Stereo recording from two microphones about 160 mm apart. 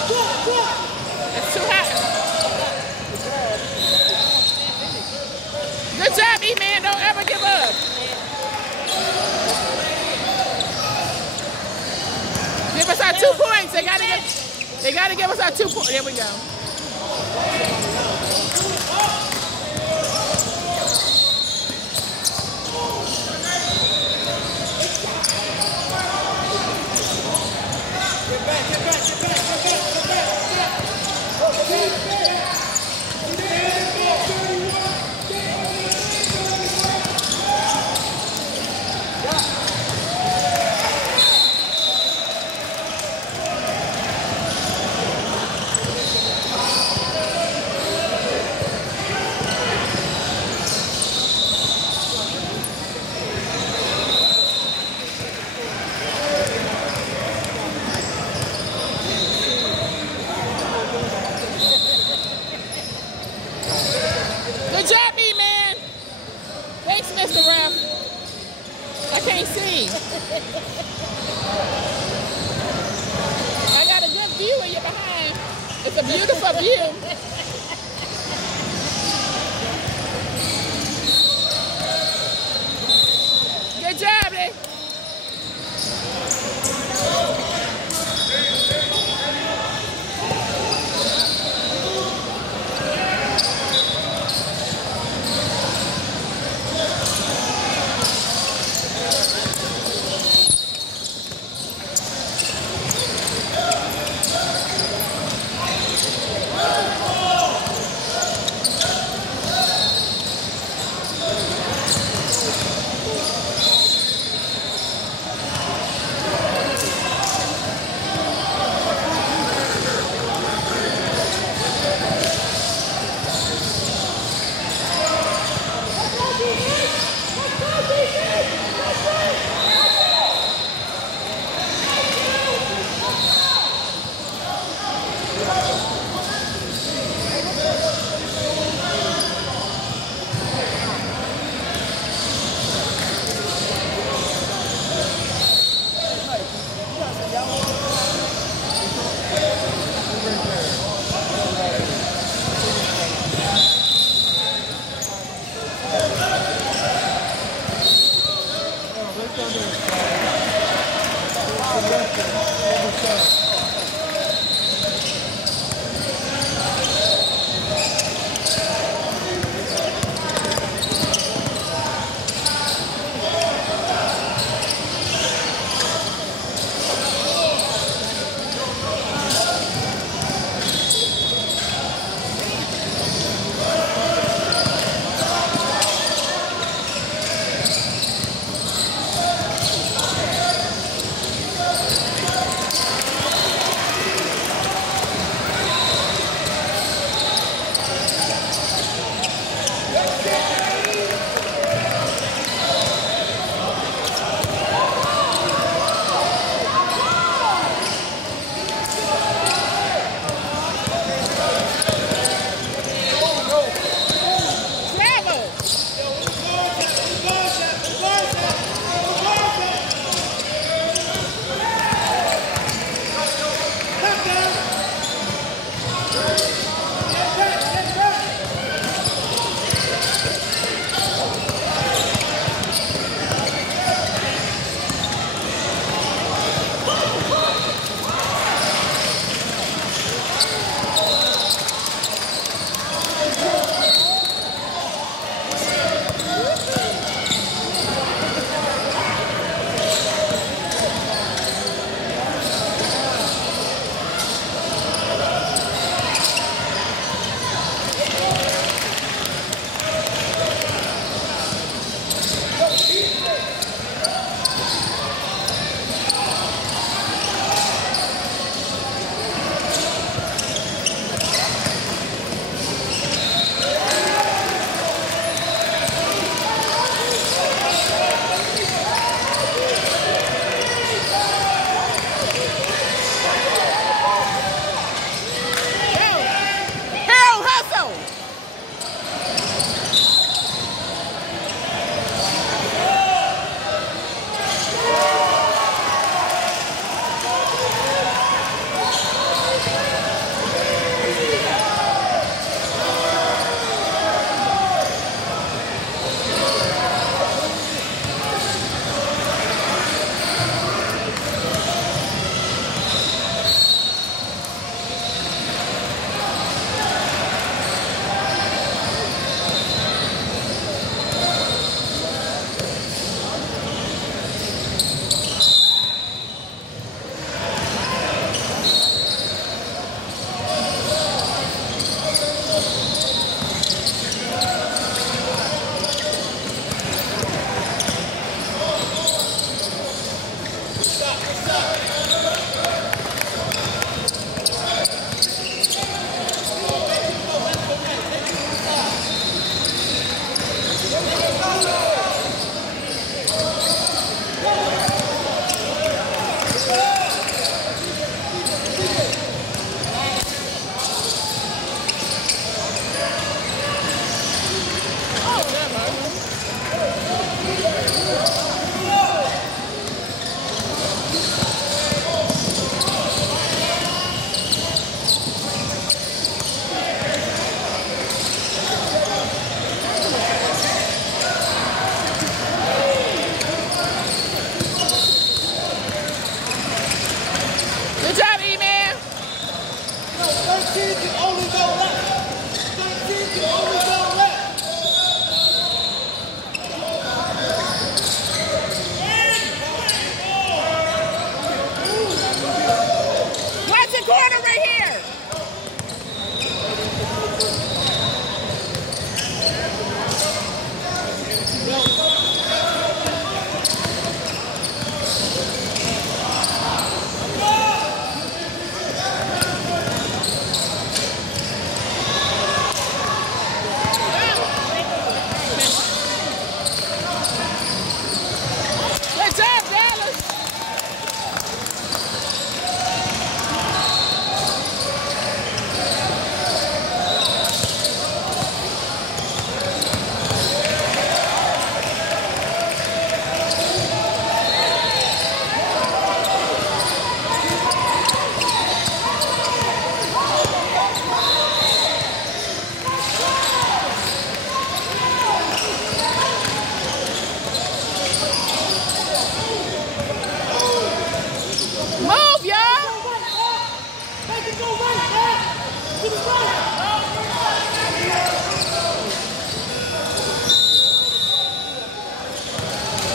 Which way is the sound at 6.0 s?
Centre (ahead or behind).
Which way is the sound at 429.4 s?
20° right (ahead or behind).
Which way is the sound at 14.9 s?
10° right (ahead or behind).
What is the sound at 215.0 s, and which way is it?
Basketball bounce, 55° left (ahead or behind).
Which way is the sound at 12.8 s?
5° right (ahead or behind).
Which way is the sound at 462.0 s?
10° right (ahead or behind).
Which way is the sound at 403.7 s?
55° left (ahead or behind).